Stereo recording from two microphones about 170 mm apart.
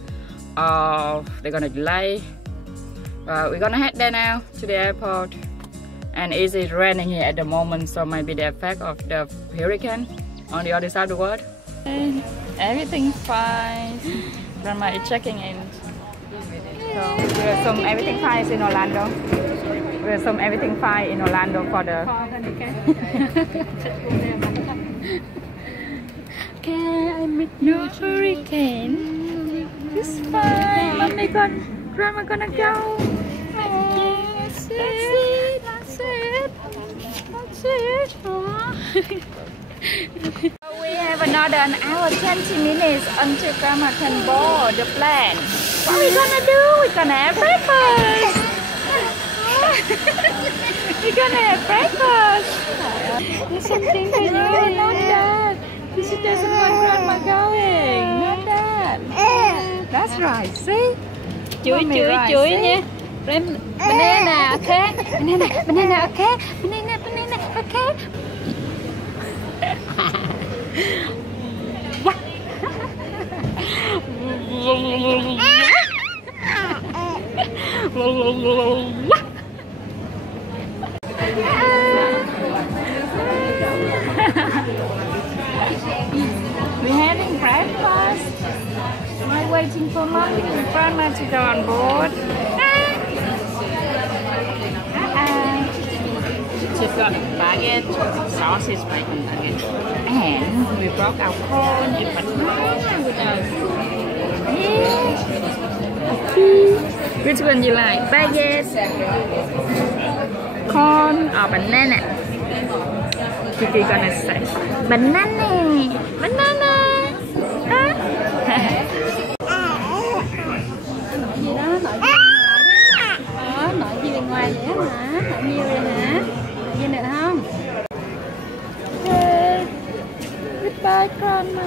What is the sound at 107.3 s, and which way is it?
A woman's voice, 20° right (ahead or behind).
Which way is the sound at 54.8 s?
20° right (ahead or behind).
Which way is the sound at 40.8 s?
10° right (ahead or behind).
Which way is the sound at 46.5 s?
10° right (ahead or behind).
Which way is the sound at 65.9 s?
15° left (ahead or behind).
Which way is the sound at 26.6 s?
25° left (ahead or behind).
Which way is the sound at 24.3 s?
55° left (ahead or behind).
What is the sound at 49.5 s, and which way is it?
Speech, 50° left (ahead or behind).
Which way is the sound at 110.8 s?
10° right (ahead or behind).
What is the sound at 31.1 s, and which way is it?
Speech, 10° left (ahead or behind).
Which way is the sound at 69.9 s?
30° left (ahead or behind).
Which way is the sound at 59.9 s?
25° right (ahead or behind).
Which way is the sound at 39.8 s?
55° left (ahead or behind).